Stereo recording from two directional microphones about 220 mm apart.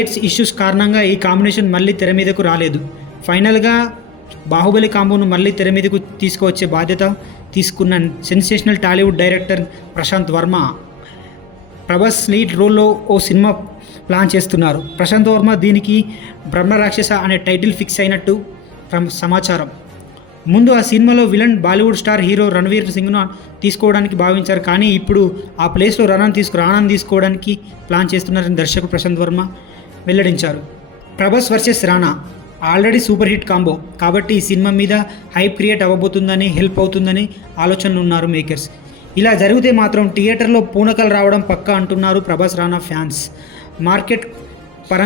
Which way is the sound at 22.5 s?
50° left (ahead or behind).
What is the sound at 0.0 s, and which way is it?
Speech, 50° left (ahead or behind).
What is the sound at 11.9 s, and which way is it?
Speech, 50° left (ahead or behind).